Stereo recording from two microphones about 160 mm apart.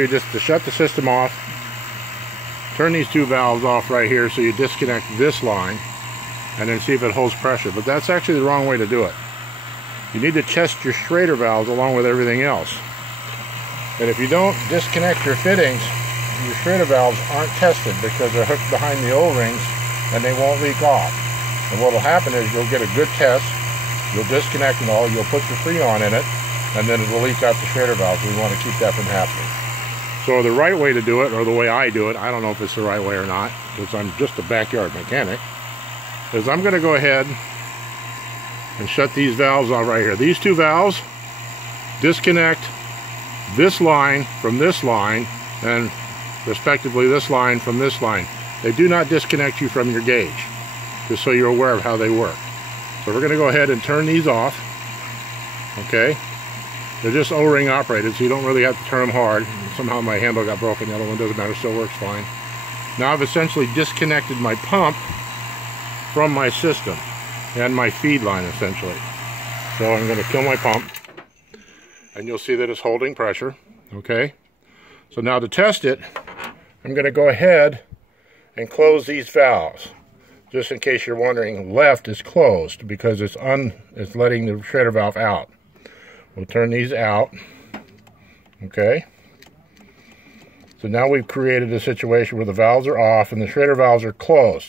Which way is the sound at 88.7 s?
10° right (ahead or behind).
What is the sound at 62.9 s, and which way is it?
Speech, centre (ahead or behind).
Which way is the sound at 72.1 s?
5° right (ahead or behind).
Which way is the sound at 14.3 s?
Centre (ahead or behind).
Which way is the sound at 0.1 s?
20° right (ahead or behind).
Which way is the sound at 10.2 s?
15° right (ahead or behind).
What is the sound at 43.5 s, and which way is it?
Speech, centre (ahead or behind).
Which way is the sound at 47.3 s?
Centre (ahead or behind).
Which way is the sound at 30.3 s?
10° right (ahead or behind).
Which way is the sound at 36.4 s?
15° right (ahead or behind).